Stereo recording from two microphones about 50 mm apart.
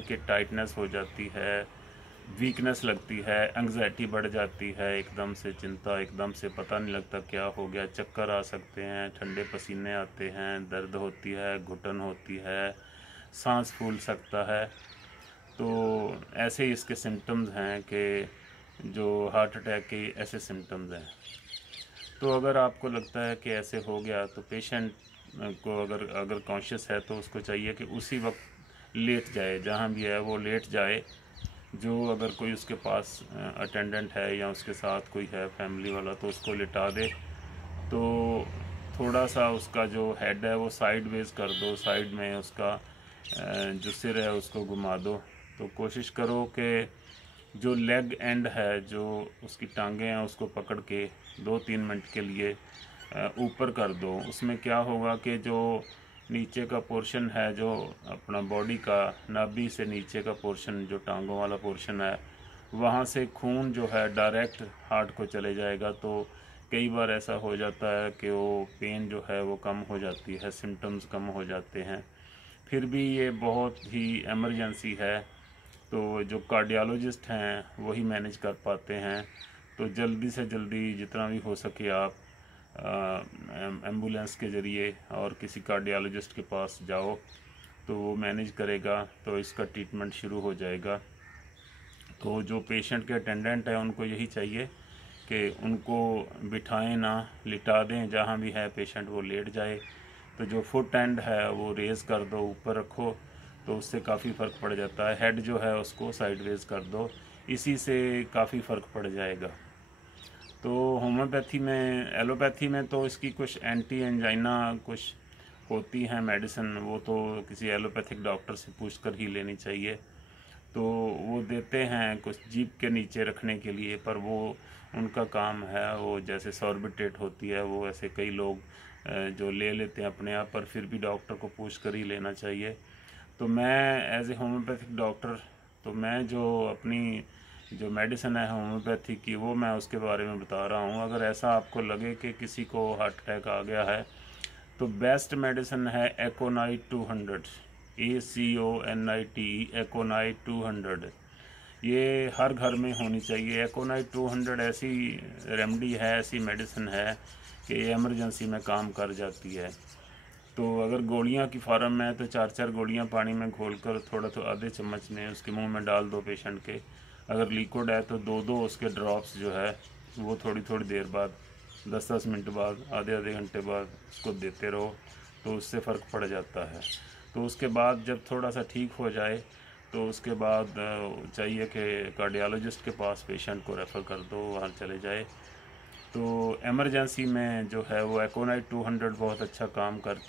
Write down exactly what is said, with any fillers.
कि टाइटनेस हो जाती है, वीकनेस लगती है, एंग्जाइटी बढ़ जाती है, एकदम से चिंता, एकदम से पता नहीं लगता क्या हो गया, चक्कर आ सकते हैं, ठंडे पसीने आते हैं, दर्द होती है, घुटन होती है, सांस फूल सकता है। तो ऐसे ही इसके सिम्टम्स हैं कि जो हार्ट अटैक के ऐसे सिम्टम्स हैं। तो अगर आपको लगता है कि ऐसे हो गया तो पेशेंट को अगर अगर कॉन्शियस है तो उसको चाहिए कि उसी वक्त लेट जाए, जहाँ भी है वो लेट जाए। जो अगर कोई उसके पास अटेंडेंट है या उसके साथ कोई है फैमिली वाला तो उसको लिटा दे। तो थोड़ा सा उसका जो हेड है वो साइड वेज कर दो, साइड में उसका जो सिर है उसको घुमा दो। तो कोशिश करो कि जो लेग एंड है, जो उसकी टांगें हैं, उसको पकड़ के दो तीन मिनट के लिए ऊपर कर दो। उसमें क्या होगा कि जो नीचे का पोर्शन है, जो अपना बॉडी का नाभि से नीचे का पोर्शन, जो टांगों वाला पोर्शन है, वहाँ से खून जो है डायरेक्ट हार्ट को चले जाएगा। तो कई बार ऐसा हो जाता है कि वो पेन जो है वो कम हो जाती है, सिम्टम्स कम हो जाते हैं। फिर भी ये बहुत ही एमरजेंसी है, तो जो कार्डियोलॉजिस्ट हैं वही मैनेज कर पाते हैं। तो जल्दी से जल्दी जितना भी हो सके आप एम्बुलेंस के ज़रिए और किसी कार्डियोलॉजिस्ट के पास जाओ, तो वो मैनेज करेगा, तो इसका ट्रीटमेंट शुरू हो जाएगा। तो जो पेशेंट के अटेंडेंट है उनको यही चाहिए कि उनको बिठाएं ना, लिटा दें, जहाँ भी है पेशेंट वो लेट जाए। तो जो फुट एंड है वो रेज़ कर दो, ऊपर रखो, तो उससे काफ़ी फ़र्क पड़ जाता है। हेड जो है उसको साइडवेज कर दो, इसी से काफ़ी फ़र्क पड़ जाएगा। तो होम्योपैथी में, एलोपैथी में तो इसकी कुछ एंटी एंजाइना कुछ होती हैं मेडिसिन, वो तो किसी एलोपैथिक डॉक्टर से पूछकर ही लेनी चाहिए। तो वो देते हैं कुछ जीभ के नीचे रखने के लिए, पर वो उनका काम है, वो जैसे सॉर्बिटेट होती है, वो ऐसे कई लोग जो ले लेते हैं अपने आप, पर फिर भी डॉक्टर को पूछ कर ही लेना चाहिए। तो मैं एज ए होम्योपैथिक डॉक्टर, तो मैं जो अपनी जो मेडिसिन है होम्योपैथी की, वो मैं उसके बारे में बता रहा हूँ। अगर ऐसा आपको लगे कि किसी को हार्ट अटैक आ गया है तो बेस्ट मेडिसिन है एकोनाइट two hundred, A C O N I T, एकोनाइट two hundred. ये हर घर में होनी चाहिए। एकोनाइट टू हंड्रेड ऐसी रेमेडी है, ऐसी मेडिसिन है कि एमरजेंसी में काम कर जाती है। तो अगर गोलियां की फार्म में है तो चार चार गोलियां पानी में घोलकर थोड़ा तो आधे चम्मच में उसके मुंह में डाल दो पेशेंट के। अगर लिक्विड है तो दो दो उसके ड्रॉप्स जो है वो थोड़ी थोड़ी देर बाद, दस दस मिनट बाद, आधे आधे घंटे बाद उसको देते रहो, तो उससे फ़र्क पड़ जाता है। तो उसके बाद जब थोड़ा सा ठीक हो जाए तो उसके बाद चाहिए कि कार्डियोलॉजिस्ट के पास पेशेंट को रेफ़र कर दो, वहाँ चले जाए। तो एमरजेंसी में जो है वो एकोनाइट टू हंड्रेड बहुत अच्छा काम करती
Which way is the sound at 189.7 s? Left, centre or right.
Centre.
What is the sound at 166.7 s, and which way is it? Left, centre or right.
Speech, centre.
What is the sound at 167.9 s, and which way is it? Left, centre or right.
Speech, centre.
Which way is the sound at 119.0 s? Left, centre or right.
Centre.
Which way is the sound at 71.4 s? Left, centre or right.
Centre.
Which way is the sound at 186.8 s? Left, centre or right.
Centre.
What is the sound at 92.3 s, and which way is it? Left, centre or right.
Speech, centre.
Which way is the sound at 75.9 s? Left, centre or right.
Centre.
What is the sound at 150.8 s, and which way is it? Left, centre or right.
Speech, centre.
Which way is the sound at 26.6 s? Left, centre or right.
Centre.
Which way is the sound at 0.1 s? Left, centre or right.
Centre.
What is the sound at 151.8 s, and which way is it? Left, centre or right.
Speech, left.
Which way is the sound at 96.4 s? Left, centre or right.
Centre.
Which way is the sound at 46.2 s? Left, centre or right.
Centre.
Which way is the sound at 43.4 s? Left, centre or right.
Centre.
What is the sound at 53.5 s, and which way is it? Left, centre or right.
Speech, centre.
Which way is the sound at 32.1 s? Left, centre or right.
Left.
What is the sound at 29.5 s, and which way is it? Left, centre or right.
Speech, centre.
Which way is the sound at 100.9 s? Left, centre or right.
Centre.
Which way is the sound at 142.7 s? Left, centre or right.
Centre.